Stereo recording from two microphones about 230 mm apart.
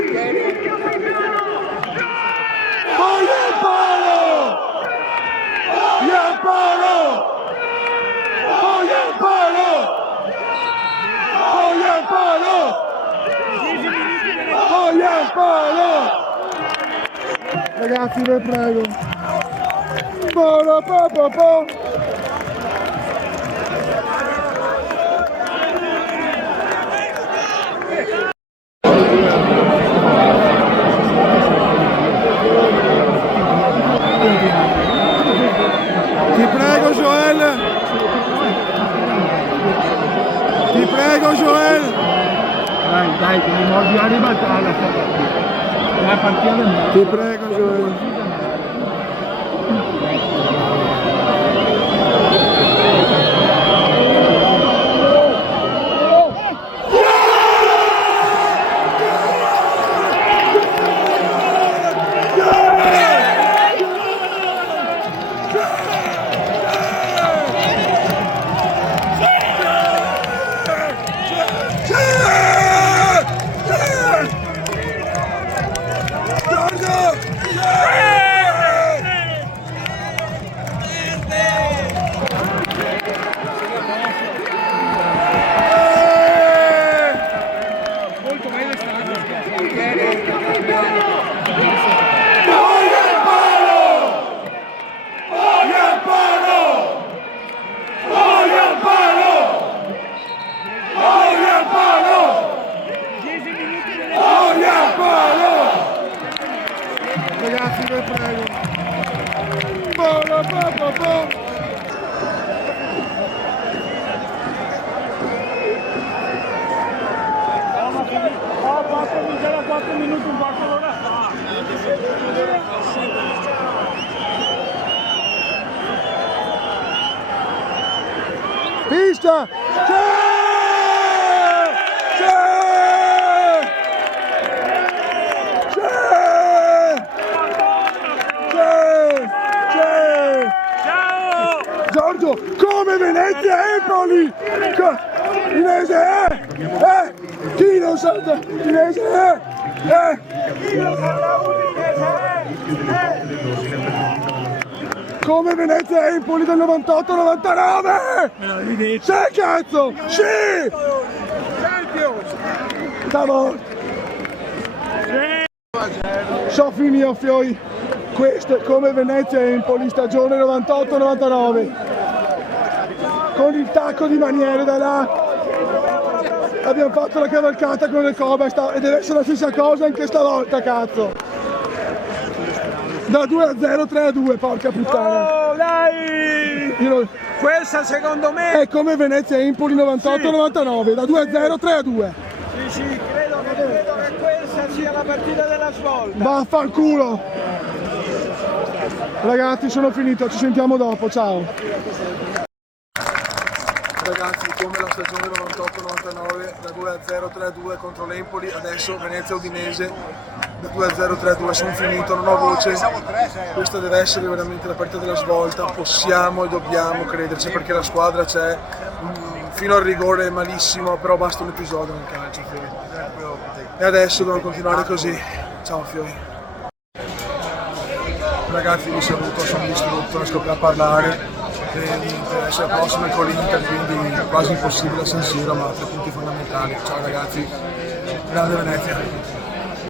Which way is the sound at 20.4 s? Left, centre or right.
Centre.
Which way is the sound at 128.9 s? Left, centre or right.
Centre.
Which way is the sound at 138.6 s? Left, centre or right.
Centre.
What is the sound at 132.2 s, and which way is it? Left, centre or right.
Crowd, centre.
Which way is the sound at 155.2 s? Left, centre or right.
Centre.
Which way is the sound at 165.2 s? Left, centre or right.
Right.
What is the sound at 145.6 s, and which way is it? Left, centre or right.
A man's voice, centre.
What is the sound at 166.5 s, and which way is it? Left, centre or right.
A man's voice, centre.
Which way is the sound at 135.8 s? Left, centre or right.
Centre.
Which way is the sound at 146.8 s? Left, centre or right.
Centre.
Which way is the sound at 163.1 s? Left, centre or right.
Centre.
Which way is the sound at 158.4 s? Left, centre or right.
Centre.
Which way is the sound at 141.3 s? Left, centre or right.
Centre.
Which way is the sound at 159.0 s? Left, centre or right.
Centre.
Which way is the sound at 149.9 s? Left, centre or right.
Centre.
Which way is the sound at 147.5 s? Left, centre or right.
Centre.